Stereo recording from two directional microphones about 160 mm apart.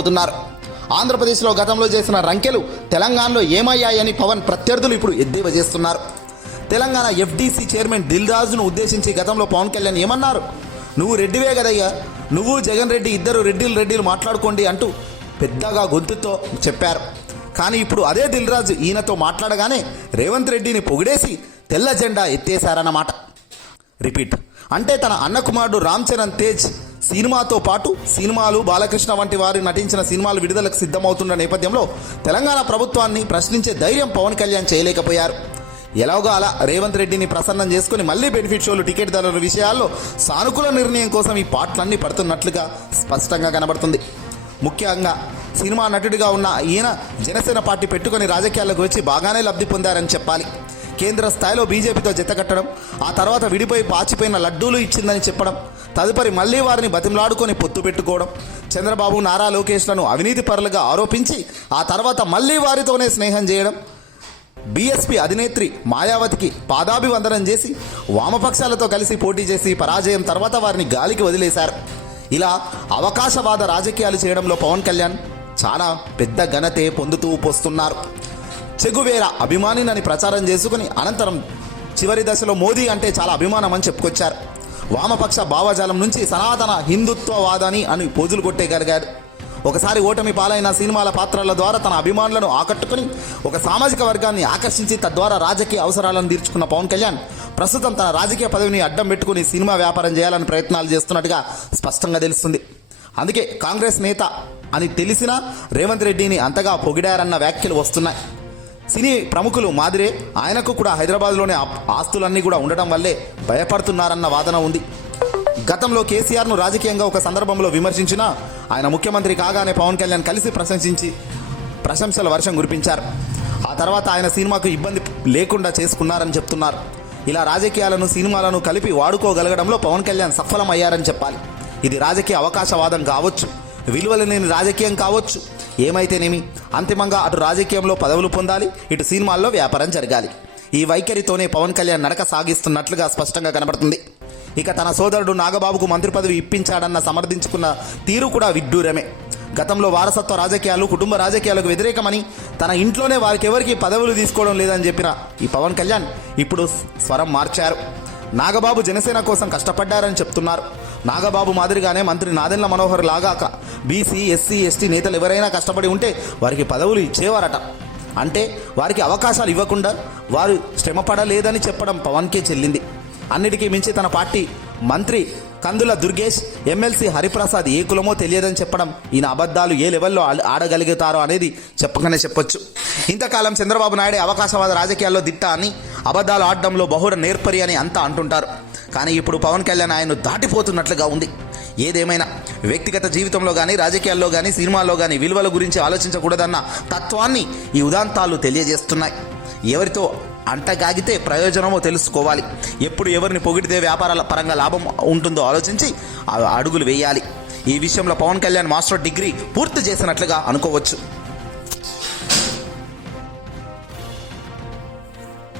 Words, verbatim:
అవుతున్నారు. ఆంధ్రప్రదేశ్లో గతంలో చేసిన రంకెలు తెలంగాణలో ఏమయ్యాయని పవన్ ప్రత్యర్థులు ఇప్పుడు ఎద్దేవా చేస్తున్నారు. తెలంగాణ ఎఫ్డీసీ చైర్మన్ దిల్ రాజును ఉద్దేశించి గతంలో పవన్ కళ్యాణ్ ఏమన్నారు? నువ్వు రెడ్డివే కదయ్యా, నువ్వు జగన్ రెడ్డి ఇద్దరు రెడ్డిలు రెడ్డిలు మాట్లాడుకోండి అంటూ పెద్దగా గొంతుతో చెప్పారు. కానీ ఇప్పుడు అదే దిల్ రాజు ఈయనతో మాట్లాడగానే రేవంత్ రెడ్డిని పొగిడేసి తెల్ల జెండా ఎత్తేశారన్నమాట. రిపీట్ అంటే తన అన్న కుమారుడు రామ్ చరణ్ తేజ్ సినిమాతో పాటు సినిమాలు బాలకృష్ణ వంటి వారు నటించిన సినిమాలు విడుదలకు సిద్ధమవుతున్న నేపథ్యంలో తెలంగాణ ప్రభుత్వాన్ని ప్రశ్నించే ధైర్యం పవన్ కళ్యాణ్ చేయలేకపోయారు. ఎలాగో అలా రేవంత్ రెడ్డిని ప్రసన్నం చేసుకుని మళ్లీ బెనిఫిట్ షోలు టికెట్ ధరల విషయాల్లో సానుకూల నిర్ణయం కోసం ఈ పాటలన్నీ పడుతున్నట్లుగా స్పష్టంగా కనబడుతుంది. ముఖ్యంగా సినిమా నటుడిగా ఉన్న ఈయన జనసేన పార్టీ పెట్టుకుని రాజకీయాల్లోకి వచ్చి బాగానే లబ్ధి పొందారని చెప్పాలి. కేంద్ర స్థాయిలో బీజేపీతో జతకట్టడం, ఆ తర్వాత విడిపోయి పాచిపోయిన లడ్డూలు ఇచ్చిందని చెప్పడం, తదుపరి మళ్లీ వారిని బతిమలాడుకొని పొత్తు పెట్టుకోవడం, చంద్రబాబు నారా లోకేష్లను అవినీతి పరులుగా ఆరోపించి ఆ తర్వాత మళ్లీ వారితోనే స్నేహం చేయడం, బీఎస్పీ అధినేత్రి మాయావతికి పాదాభివందనం చేసి వామపక్షాలతో కలిసి పోటీ చేసి పరాజయం తర్వాత వారిని గాలికి వదిలేశారు. ఇలా అవకాశవాద రాజకీయాలు చేయడంలో పవన్ కళ్యాణ్ చాలా పెద్ద ఘనతే పొందుతూ పోస్తున్నారు. చెగువేరా అభిమానినని ప్రచారం చేసుకుని అనంతరం చివరి దశలో మోదీ అంటే చాలా అభిమానం అని చెప్పుకొచ్చారు. వామపక్ష భావజాలం నుంచి సనాతన హిందుత్వవాదాన్ని అని పోజులు కొట్టేయగలిగారు. ఒకసారి ఓటమి పాలైన సినిమాల పాత్రల ద్వారా తన అభిమానులను ఆకట్టుకుని ఒక సామాజిక వర్గాన్ని ఆకర్షించి తద్వారా రాజకీయ అవసరాలను తీర్చుకున్న పవన్ కళ్యాణ్ ప్రస్తుతం తన రాజకీయ పదవిని అడ్డం పెట్టుకుని సినిమా వ్యాపారం చేయాలని ప్రయత్నాలు చేస్తున్నట్టుగా స్పష్టంగా తెలుస్తుంది. అందుకే కాంగ్రెస్ నేత అని తెలిసినా రేవంత్ రెడ్డిని అంతగా పొగిడారన్న వ్యాఖ్యలు వస్తున్నాయి. సినీ ప్రముఖులు మాదిరే ఆయనకు కూడా హైదరాబాద్లోనే ఆస్తులన్నీ కూడా ఉండడం వల్లే భయపడుతున్నారన్న వాదన ఉంది. గతంలో కేసీఆర్ను రాజకీయంగా ఒక సందర్భంలో విమర్శించినా ఆయన ముఖ్యమంత్రి కాగానే పవన్ కళ్యాణ్ కలిసి ప్రశంసించి ప్రశంసల వర్షం కురిపించారు. ఆ తర్వాత ఆయన సినిమాకు ఇబ్బంది లేకుండా చేసుకున్నారని చెప్తున్నారు. ఇలా రాజకీయాలను సినిమాలను కలిపి వాడుకోగలగడంలో పవన్ కళ్యాణ్ సఫలమయ్యారని చెప్పాలి. ఇది రాజకీయ అవకాశవాదం కావచ్చు, విలువలు లేని రాజకీయం కావచ్చు, ఏమైతేనేమి అంతిమంగా అటు రాజకీయంలో పదవులు పొందాలి, ఇటు సినిమాల్లో వ్యాపారం జరగాలి. ఈ వైఖరితోనే పవన్ కళ్యాణ్ నడక సాగిస్తున్నట్లుగా స్పష్టంగా కనబడుతుంది. ఇక తన సోదరుడు నాగబాబుకు మంత్రి పదవి ఇప్పించాడన్న సమర్థించుకున్న తీరు కూడా విడ్డూరమే. గతంలో వారసత్వ రాజకీయాలు, కుటుంబ రాజకీయాలకు వ్యతిరేకమని తన ఇంట్లోనే వారికి ఎవరికి పదవులు తీసుకోవడం లేదని చెప్పిన ఈ పవన్ కళ్యాణ్ ఇప్పుడు స్వరం మార్చారు. నాగబాబు జనసేన కోసం కష్టపడ్డారని చెప్తున్నారు. నాగబాబు మాదిరిగానే మంత్రి Nadendla Manohar లాగాక BC, SC, ST నేతలు ఎవరైనా కష్టపడి ఉంటే వారికి పదవులు ఇచ్చేవారట. అంటే వారికి అవకాశాలు ఇవ్వకుండా వారు శ్రమపడలేదని చెప్పడం పవన్కే చెల్లింది. అన్నిటికీ మించి తన పార్టీ మంత్రి కందుల దుర్గేష్, ఎమ్మెల్సీ హరిప్రసాద్ ఏ కులమో తెలియదని చెప్పడం ఈయన అబద్ధాలు ఏ లెవెల్లో ఆడగలుగుతారో అనేది చెప్పకనే చెప్పొచ్చు. ఇంతకాలం చంద్రబాబు నాయుడే అవకాశవాద రాజకీయాల్లో దిట్ట అని, అబద్ధాలు ఆడడంలో బహుళ నేర్పరి అని అంతా అంటుంటారు. కానీ ఇప్పుడు పవన్ కళ్యాణ్ ఆయన్ను దాటిపోతున్నట్లుగా ఉంది. ఏదేమైనా వ్యక్తిగత జీవితంలో కానీ, రాజకీయాల్లో కానీ, సినిమాల్లో కానీ విలువల గురించి ఆలోచించకూడదన్న తత్వాన్ని ఈ ఉదాంతాలు తెలియజేస్తున్నాయి. ఎవరితో అంటగాగితే ప్రయోజనమో తెలుసుకోవాలి. ఎప్పుడు ఎవరిని పొగిడితే వ్యాపారాల పరంగా లాభం ఉంటుందో ఆలోచించి అడుగులు వేయాలి. ఈ విషయంలో పవన్ కళ్యాణ్ మాస్టర్ డిగ్రీ పూర్తి చేసినట్లుగా అనుకోవచ్చు.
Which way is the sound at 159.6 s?
50° left (ahead or behind).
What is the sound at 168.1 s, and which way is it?
Speech, 45° left (ahead or behind).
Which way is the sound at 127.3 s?
45° left (ahead or behind).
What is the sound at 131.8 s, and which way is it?
A man's voice, 45° left (ahead or behind).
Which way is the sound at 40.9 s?
50° left (ahead or behind).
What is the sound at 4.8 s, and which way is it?
Speech, 25° left (ahead or behind).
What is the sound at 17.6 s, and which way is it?
Speech, 50° left (ahead or behind).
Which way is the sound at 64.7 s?
45° left (ahead or behind).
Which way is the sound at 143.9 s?
35° left (ahead or behind).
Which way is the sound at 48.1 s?
50° left (ahead or behind).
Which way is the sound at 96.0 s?
35° left (ahead or behind).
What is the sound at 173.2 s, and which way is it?
Speech, 40° left (ahead or behind).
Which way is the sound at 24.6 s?
50° left (ahead or behind).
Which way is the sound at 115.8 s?
45° left (ahead or behind).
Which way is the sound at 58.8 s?
50° left (ahead or behind).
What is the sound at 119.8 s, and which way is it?
Speech, 40° left (ahead or behind).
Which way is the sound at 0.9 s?
40° right (ahead or behind).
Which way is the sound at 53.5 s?
55° left (ahead or behind).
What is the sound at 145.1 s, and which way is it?
A man's voice, 50° left (ahead or behind).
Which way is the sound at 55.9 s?
50° left (ahead or behind).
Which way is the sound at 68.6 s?
45° left (ahead or behind).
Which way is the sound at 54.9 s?
40° left (ahead or behind).